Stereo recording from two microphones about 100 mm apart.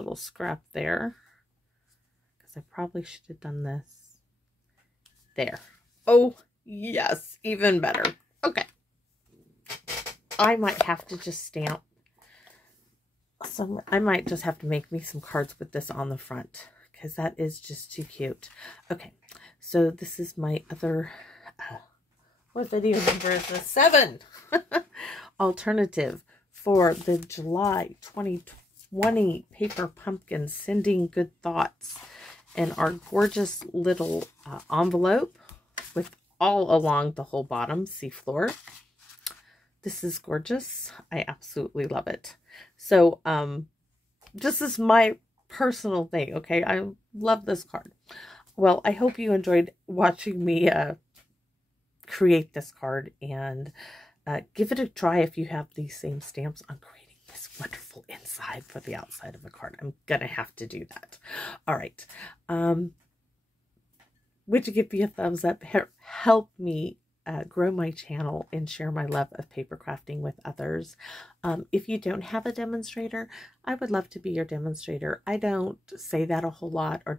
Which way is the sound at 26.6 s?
35° left (ahead or behind).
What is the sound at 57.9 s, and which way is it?
Speech, centre (ahead or behind).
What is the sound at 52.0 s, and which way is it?
Speech, centre (ahead or behind).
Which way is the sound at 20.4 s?
10° left (ahead or behind).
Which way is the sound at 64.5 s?
20° left (ahead or behind).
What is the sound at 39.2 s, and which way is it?
Speech, centre (ahead or behind).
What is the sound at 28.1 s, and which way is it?
Speech, 15° left (ahead or behind).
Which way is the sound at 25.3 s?
10° right (ahead or behind).